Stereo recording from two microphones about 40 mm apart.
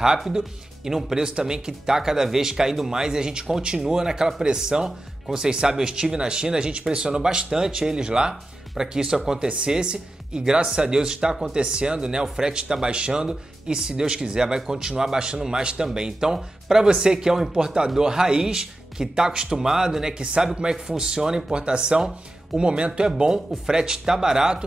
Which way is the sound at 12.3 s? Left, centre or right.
Right.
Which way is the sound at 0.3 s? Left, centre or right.
Centre.